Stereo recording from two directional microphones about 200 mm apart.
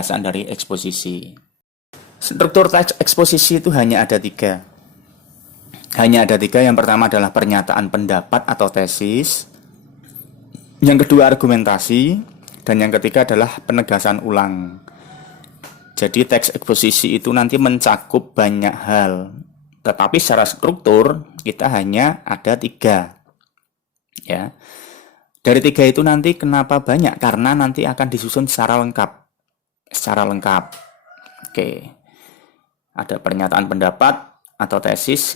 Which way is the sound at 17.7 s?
40° left (ahead or behind).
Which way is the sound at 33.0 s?
50° left (ahead or behind).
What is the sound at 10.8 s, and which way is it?
Speech, 40° left (ahead or behind).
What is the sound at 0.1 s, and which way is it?
Speech, 30° left (ahead or behind).